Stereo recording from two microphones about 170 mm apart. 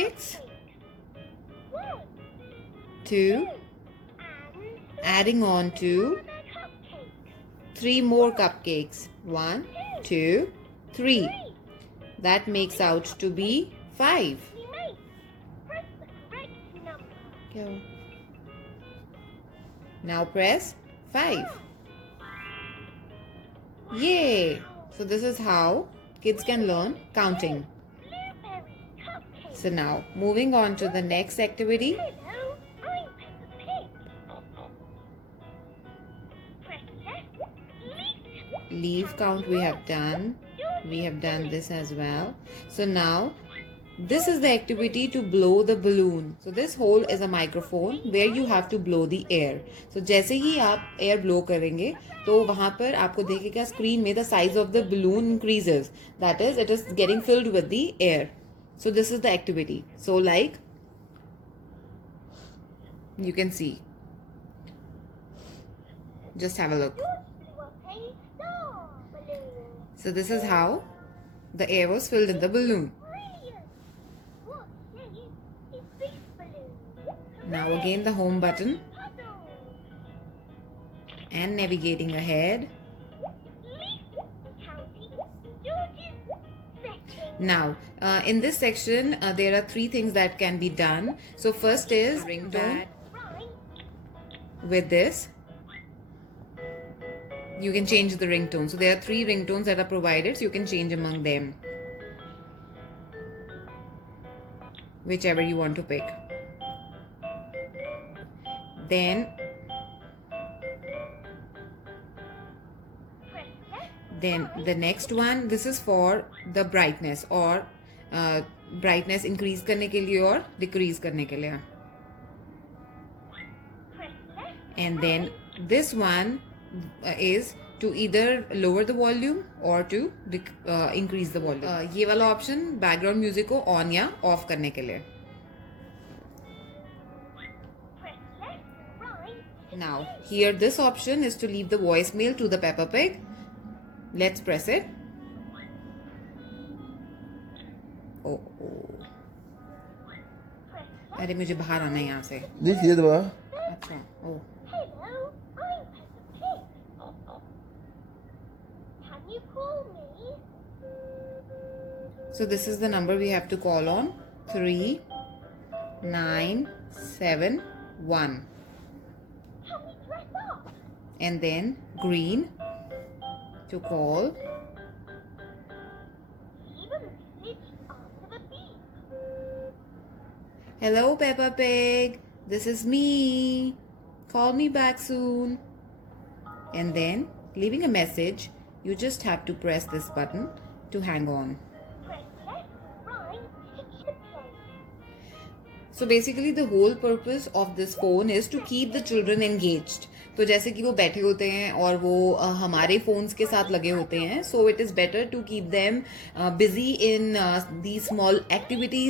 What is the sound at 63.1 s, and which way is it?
A woman's voice, 65° left (ahead or behind).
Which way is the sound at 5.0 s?
55° left (ahead or behind).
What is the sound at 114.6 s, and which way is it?
A woman's voice, 75° left (ahead or behind).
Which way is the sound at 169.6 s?
10° right (ahead or behind).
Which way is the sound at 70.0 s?
75° left (ahead or behind).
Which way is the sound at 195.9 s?
60° left (ahead or behind).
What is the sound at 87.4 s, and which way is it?
A woman's voice, 70° left (ahead or behind).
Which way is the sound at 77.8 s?
75° left (ahead or behind).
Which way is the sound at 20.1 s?
55° left (ahead or behind).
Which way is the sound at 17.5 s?
45° left (ahead or behind).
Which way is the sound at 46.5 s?
50° left (ahead or behind).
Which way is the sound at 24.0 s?
55° left (ahead or behind).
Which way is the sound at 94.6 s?
70° left (ahead or behind).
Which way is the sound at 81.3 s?
75° left (ahead or behind).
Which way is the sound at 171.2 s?
65° left (ahead or behind).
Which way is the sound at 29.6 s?
55° left (ahead or behind).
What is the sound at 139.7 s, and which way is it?
A woman's voice, 60° left (ahead or behind).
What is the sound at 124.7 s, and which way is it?
Speech, 75° left (ahead or behind).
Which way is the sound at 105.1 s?
75° left (ahead or behind).